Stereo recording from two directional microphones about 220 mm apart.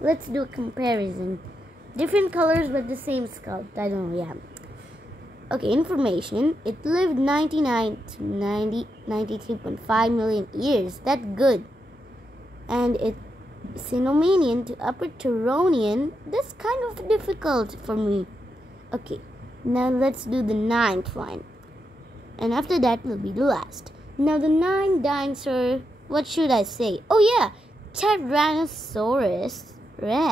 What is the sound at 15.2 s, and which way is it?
A woman's voice, 5° right (ahead or behind).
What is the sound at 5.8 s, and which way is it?
A woman's voice, 5° right (ahead or behind).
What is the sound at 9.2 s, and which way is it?
A woman's voice, 20° right (ahead or behind).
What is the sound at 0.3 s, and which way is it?
A woman's voice, 20° right (ahead or behind).